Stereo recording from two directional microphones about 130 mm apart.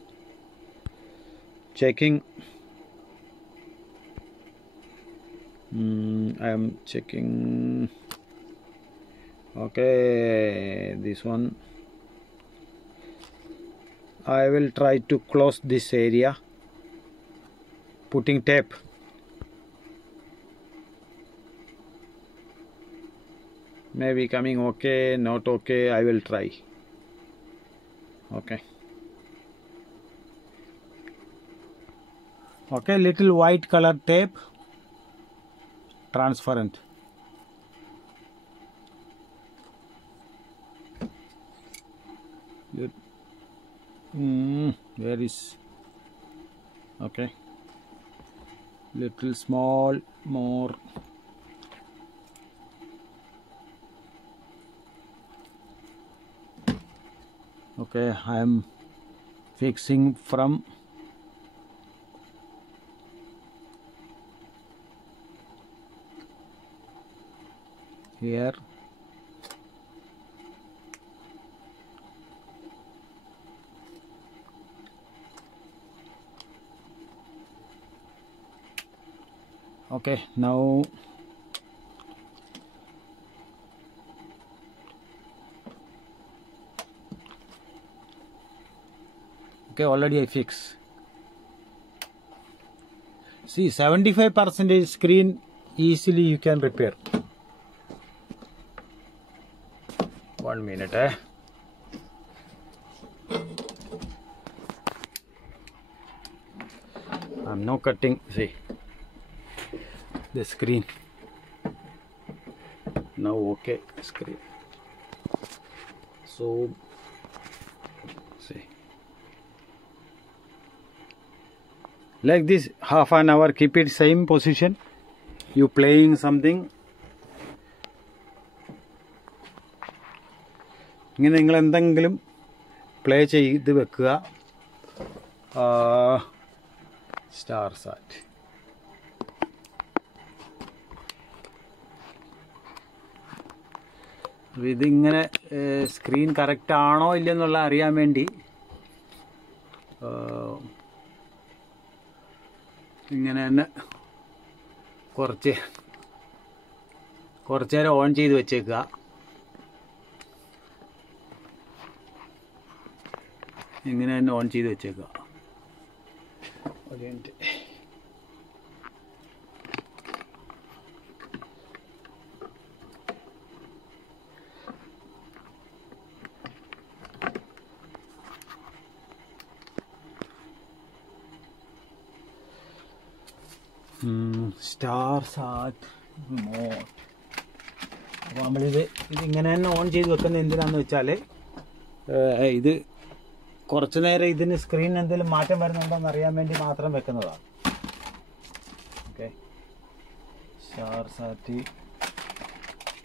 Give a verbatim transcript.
Checking. mm, I am checking. Okay, this one I will try to close this area putting tape. Maybe coming okay, not okay, I will try. Okay. Okay, little white color tape, transparent. Good. Mm, where is? Okay. Little small, more. Okay, I am fixing from here. Okay, now okay, already I fix. See, seventy-five percent screen easily you can repair. One minute, eh? I'm now cutting, see, the screen. Now okay, screen. So, see, like this, half an hour, keep it same position. You playing something. ഇങ്ങനെ നിങ്ങൾ എന്തെങ്കിലും play ചെയ്ത് വെക്കുക. Star സാറ്റ് ഇതിങ്ങനെ screen correct ആണോ ഇല്ലെന്നുള്ള അറിയാൻ വേണ്ടി ഇങ്ങനെ തന്നെ കുറച്ച് കുറച്ച് നേരം ഓൺ ചെയ്ത് വെച്ചേക്കുക. ഇങ്ങനെ തന്നെ ഓൺ ചെയ്ത് വെച്ചേക്കുക. ഒരു മിനിറ്റ്. സ്റ്റാർ സാറ്റ് മോഡ്. അപ്പോൾ നമ്മളിത് ഇതിങ്ങനെ തന്നെ ഓൺ ചെയ്ത് വെക്കുന്നത് എന്തിനാന്ന് വെച്ചാൽ ഇത് കുറച്ചു നേരം ഇതിന് സ്ക്രീൻ എന്തെങ്കിലും മാറ്റം വരുന്നുണ്ടോ എന്ന് അറിയാൻ വേണ്ടി മാത്രം വെക്കുന്നതാണ്. ഓക്കെ, സ്റ്റാർ സാറ്റ്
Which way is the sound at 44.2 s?
60° right (ahead or behind).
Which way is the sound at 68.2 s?
40° right (ahead or behind).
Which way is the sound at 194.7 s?
30° right (ahead or behind).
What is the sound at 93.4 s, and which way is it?
Speech, 40° right (ahead or behind).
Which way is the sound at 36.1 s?
50° right (ahead or behind).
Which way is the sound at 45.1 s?
55° right (ahead or behind).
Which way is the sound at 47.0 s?
50° right (ahead or behind).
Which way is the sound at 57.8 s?
40° right (ahead or behind).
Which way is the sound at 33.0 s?
25° right (ahead or behind).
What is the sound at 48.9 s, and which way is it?
Speech, 40° right (ahead or behind).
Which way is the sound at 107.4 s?
35° left (ahead or behind).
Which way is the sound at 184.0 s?
35° left (ahead or behind).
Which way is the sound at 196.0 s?
90° right.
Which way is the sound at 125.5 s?
35° left (ahead or behind).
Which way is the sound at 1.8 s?
5° left (ahead or behind).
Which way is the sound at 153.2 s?
15° right (ahead or behind).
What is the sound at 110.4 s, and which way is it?
Speech, 40° left (ahead or behind).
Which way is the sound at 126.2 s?
15° left (ahead or behind).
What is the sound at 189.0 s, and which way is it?
Speech, 60° right (ahead or behind).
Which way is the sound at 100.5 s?
Centre (ahead or behind).